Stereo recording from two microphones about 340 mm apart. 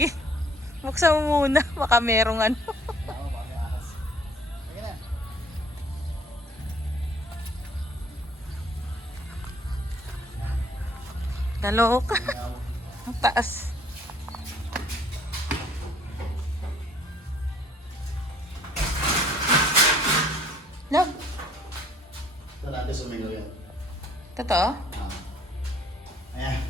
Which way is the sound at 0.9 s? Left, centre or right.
Centre.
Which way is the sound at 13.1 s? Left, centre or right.
Centre.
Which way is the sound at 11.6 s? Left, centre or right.
Centre.